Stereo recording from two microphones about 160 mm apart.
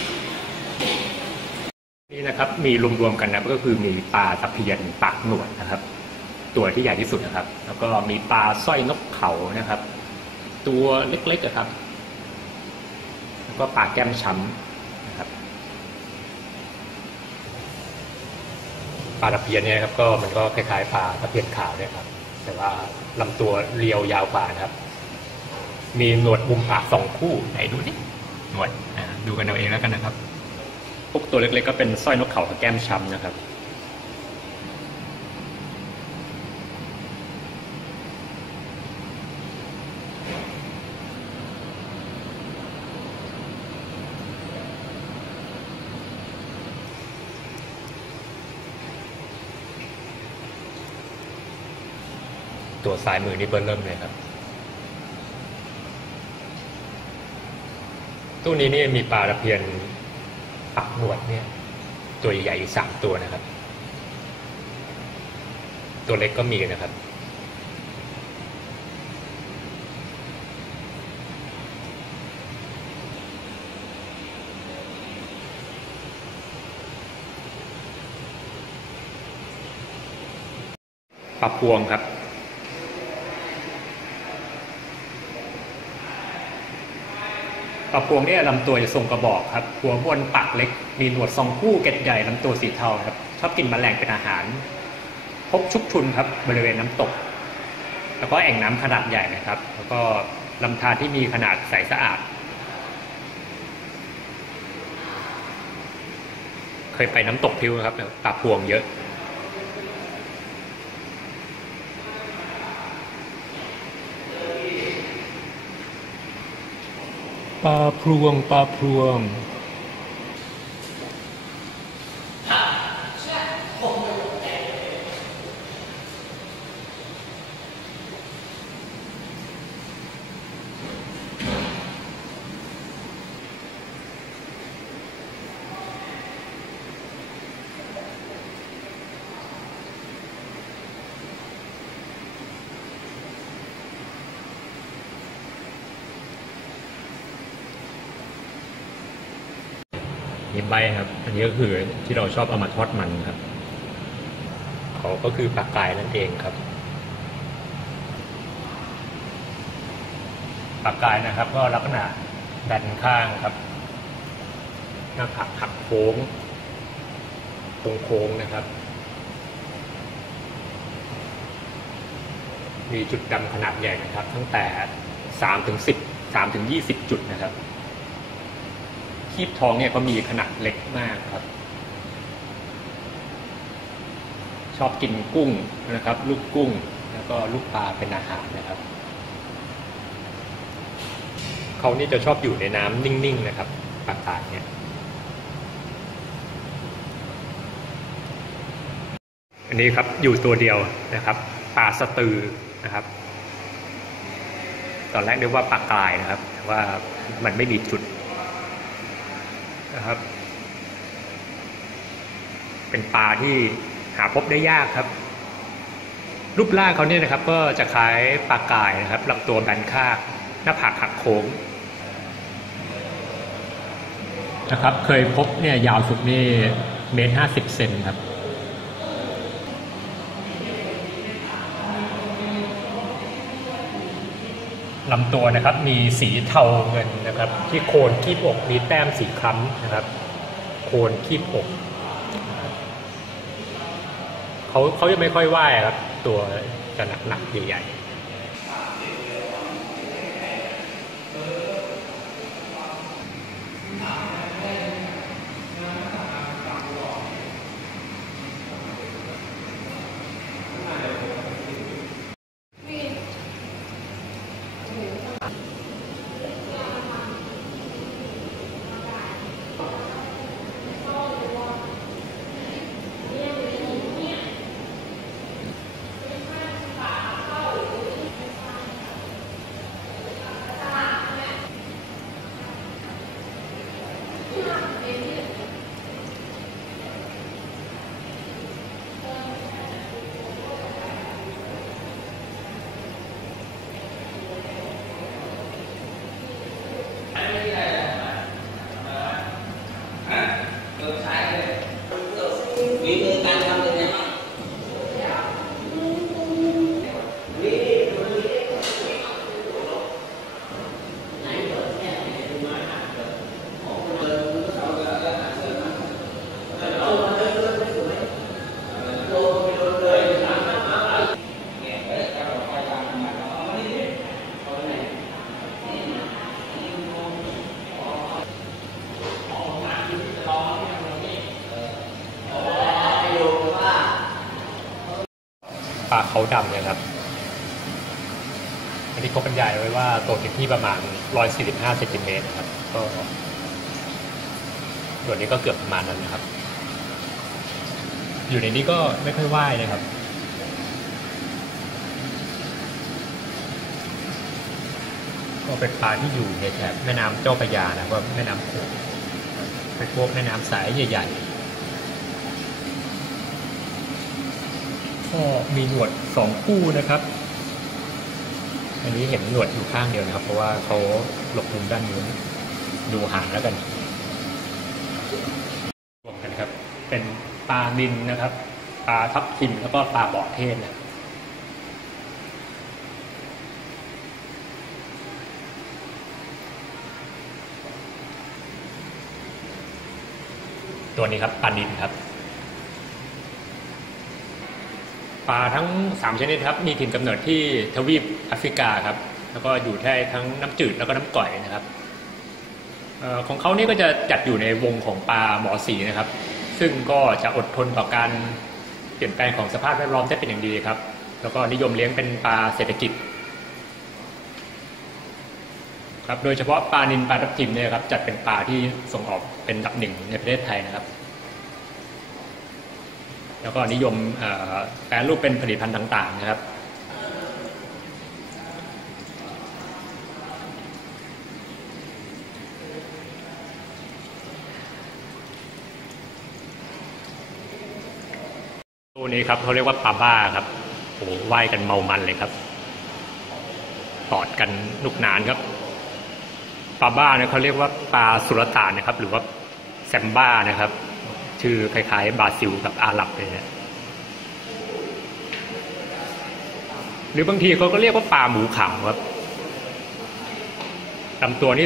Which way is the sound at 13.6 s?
10° right (ahead or behind).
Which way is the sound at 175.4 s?
Centre (ahead or behind).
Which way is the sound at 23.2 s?
Centre (ahead or behind).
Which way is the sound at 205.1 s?
10° right (ahead or behind).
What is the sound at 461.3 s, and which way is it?
A man's voice, 5° right (ahead or behind).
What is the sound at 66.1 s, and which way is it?
Speech, 5° left (ahead or behind).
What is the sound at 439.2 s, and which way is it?
A man's voice, 10° right (ahead or behind).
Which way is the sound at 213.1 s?
15° right (ahead or behind).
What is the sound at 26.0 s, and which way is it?
Speech, 5° right (ahead or behind).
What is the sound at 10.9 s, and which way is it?
Speech, 30° right (ahead or behind).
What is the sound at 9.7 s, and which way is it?
Speech, 10° right (ahead or behind).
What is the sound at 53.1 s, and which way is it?
Speech, centre (ahead or behind).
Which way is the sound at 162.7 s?
Centre (ahead or behind).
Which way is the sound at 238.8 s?
15° right (ahead or behind).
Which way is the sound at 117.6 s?
10° right (ahead or behind).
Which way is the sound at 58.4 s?
Centre (ahead or behind).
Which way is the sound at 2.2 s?
5° right (ahead or behind).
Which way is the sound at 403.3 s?
Centre (ahead or behind).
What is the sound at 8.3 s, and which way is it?
Speech, 15° right (ahead or behind).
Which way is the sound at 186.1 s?
Centre (ahead or behind).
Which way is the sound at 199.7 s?
10° right (ahead or behind).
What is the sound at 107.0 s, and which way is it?
Speech, 5° right (ahead or behind).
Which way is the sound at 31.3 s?
Centre (ahead or behind).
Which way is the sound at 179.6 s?
Centre (ahead or behind).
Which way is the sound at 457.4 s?
5° right (ahead or behind).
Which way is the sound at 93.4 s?
15° right (ahead or behind).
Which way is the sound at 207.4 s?
15° right (ahead or behind).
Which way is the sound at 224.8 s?
Centre (ahead or behind).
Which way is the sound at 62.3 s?
5° right (ahead or behind).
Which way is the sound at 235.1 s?
10° right (ahead or behind).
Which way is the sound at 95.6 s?
15° right (ahead or behind).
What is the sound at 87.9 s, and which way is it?
A man's voice, 10° right (ahead or behind).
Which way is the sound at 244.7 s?
15° right (ahead or behind).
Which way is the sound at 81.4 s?
5° right (ahead or behind).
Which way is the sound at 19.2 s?
Centre (ahead or behind).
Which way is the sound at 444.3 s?
Centre (ahead or behind).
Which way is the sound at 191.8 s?
5° left (ahead or behind).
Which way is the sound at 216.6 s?
5° right (ahead or behind).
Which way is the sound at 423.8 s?
Centre (ahead or behind).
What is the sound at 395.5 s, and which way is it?
Speech, 5° right (ahead or behind).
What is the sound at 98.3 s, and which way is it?
A man's voice, 10° right (ahead or behind).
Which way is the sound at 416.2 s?
Centre (ahead or behind).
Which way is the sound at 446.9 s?
5° right (ahead or behind).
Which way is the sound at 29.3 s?
5° right (ahead or behind).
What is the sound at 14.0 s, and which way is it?
Speech, 25° right (ahead or behind).